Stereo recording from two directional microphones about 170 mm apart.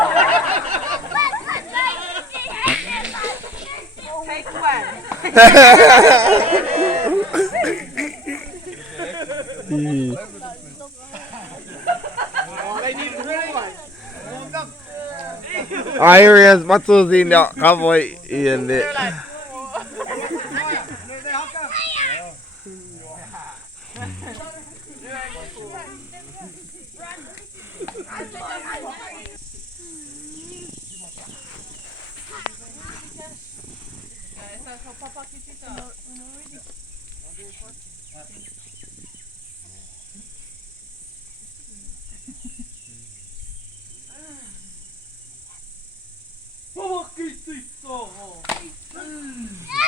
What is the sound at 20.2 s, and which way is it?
Snake, 40° left (ahead or behind).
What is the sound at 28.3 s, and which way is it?
Snake, 15° left (ahead or behind).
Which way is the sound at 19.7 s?
Centre (ahead or behind).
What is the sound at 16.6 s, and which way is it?
Speech, centre (ahead or behind).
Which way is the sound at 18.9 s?
Centre (ahead or behind).